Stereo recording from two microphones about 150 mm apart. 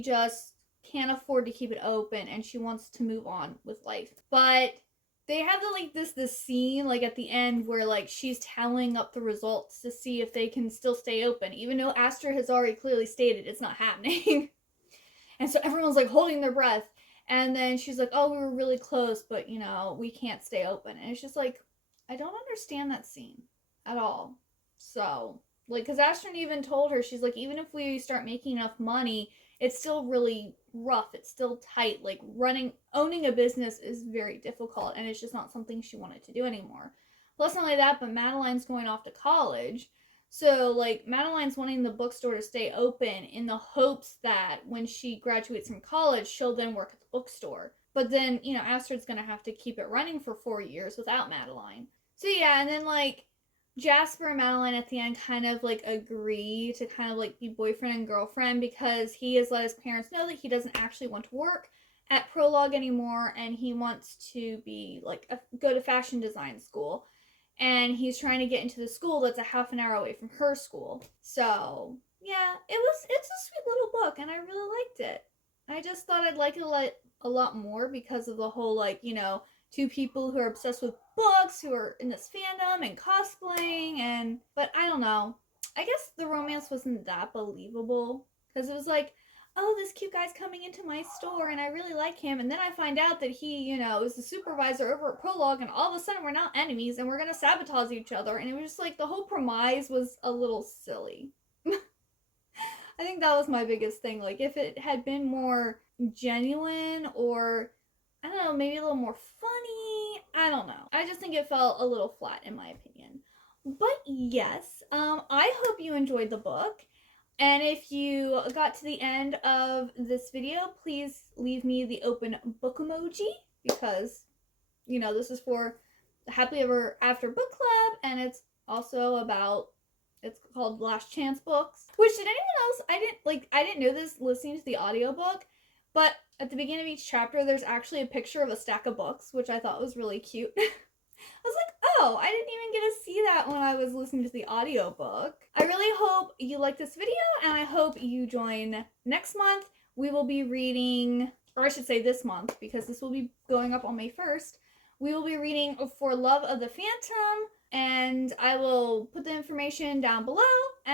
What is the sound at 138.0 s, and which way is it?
A woman's voice, 55° right (ahead or behind).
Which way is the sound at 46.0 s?
50° right (ahead or behind).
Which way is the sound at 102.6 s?
50° right (ahead or behind).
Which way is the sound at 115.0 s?
55° right (ahead or behind).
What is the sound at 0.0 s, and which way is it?
Speech, 55° right (ahead or behind).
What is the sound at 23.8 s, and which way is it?
Speech, 55° right (ahead or behind).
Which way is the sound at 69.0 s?
55° right (ahead or behind).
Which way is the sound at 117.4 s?
55° right (ahead or behind).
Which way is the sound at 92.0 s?
55° right (ahead or behind).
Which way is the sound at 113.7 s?
55° right (ahead or behind).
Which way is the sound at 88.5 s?
55° right (ahead or behind).